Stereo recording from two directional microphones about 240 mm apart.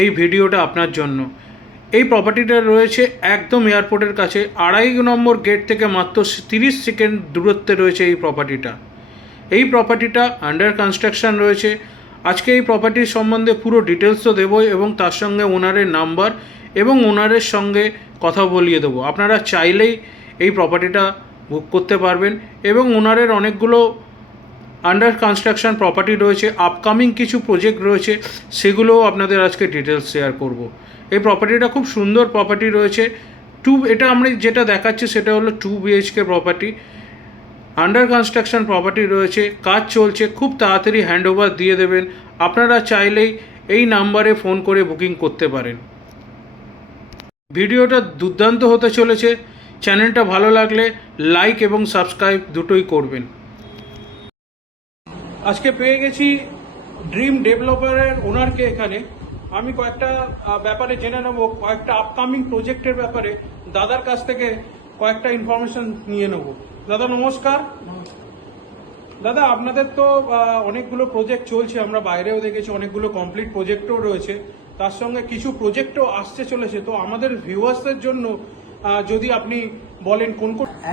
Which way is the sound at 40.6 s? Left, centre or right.
Centre.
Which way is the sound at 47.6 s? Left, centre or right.
Centre.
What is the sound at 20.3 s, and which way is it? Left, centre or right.
Speech, centre.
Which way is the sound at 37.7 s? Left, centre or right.
Centre.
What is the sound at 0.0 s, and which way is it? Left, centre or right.
Speech, centre.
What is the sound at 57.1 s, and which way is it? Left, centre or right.
A man's voice, right.